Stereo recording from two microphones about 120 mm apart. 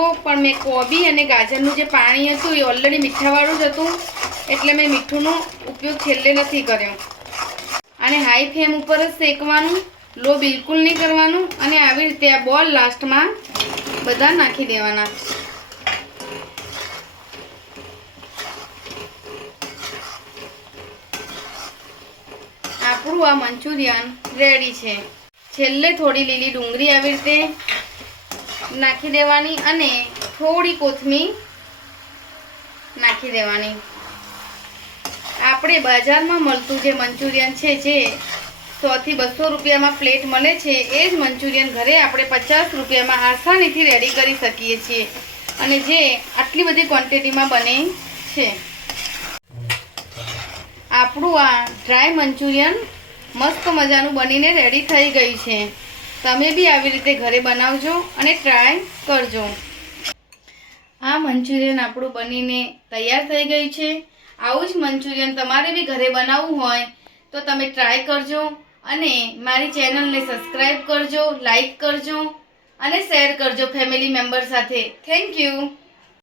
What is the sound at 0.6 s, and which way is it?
A woman's voice, 45° left (ahead or behind).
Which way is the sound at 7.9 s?
50° right (ahead or behind).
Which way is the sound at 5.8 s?
55° left (ahead or behind).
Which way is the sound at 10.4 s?
50° right (ahead or behind).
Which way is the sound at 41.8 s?
40° right (ahead or behind).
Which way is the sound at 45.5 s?
40° right (ahead or behind).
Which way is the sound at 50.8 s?
40° right (ahead or behind).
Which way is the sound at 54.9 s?
45° right (ahead or behind).